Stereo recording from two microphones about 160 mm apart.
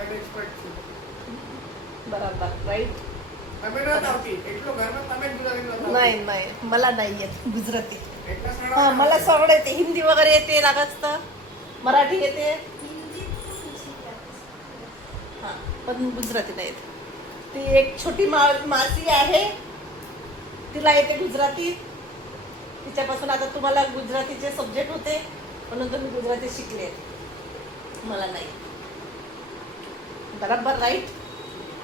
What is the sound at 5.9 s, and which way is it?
A woman's voice, 25° right (ahead or behind).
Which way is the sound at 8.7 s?
20° right (ahead or behind).